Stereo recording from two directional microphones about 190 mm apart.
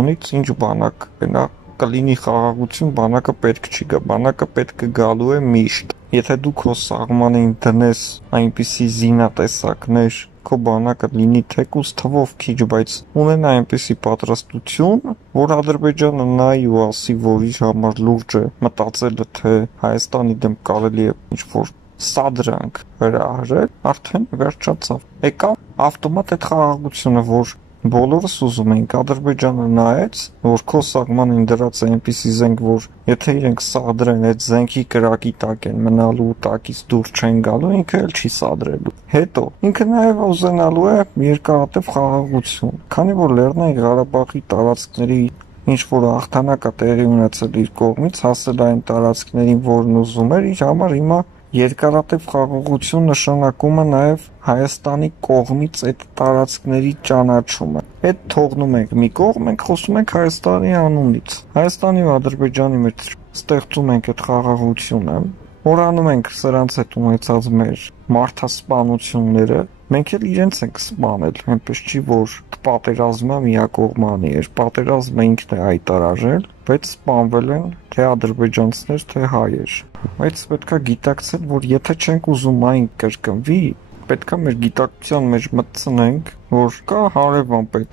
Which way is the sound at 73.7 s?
40° right (ahead or behind).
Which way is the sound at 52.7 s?
5° right (ahead or behind).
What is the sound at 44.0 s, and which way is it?
Speech, 20° right (ahead or behind).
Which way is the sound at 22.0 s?
20° right (ahead or behind).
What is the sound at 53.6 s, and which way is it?
Speech, 10° right (ahead or behind).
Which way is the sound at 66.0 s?
15° right (ahead or behind).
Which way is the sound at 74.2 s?
15° right (ahead or behind).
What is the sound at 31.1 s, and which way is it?
Speech, 10° right (ahead or behind).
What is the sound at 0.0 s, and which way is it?
Speech, 20° right (ahead or behind).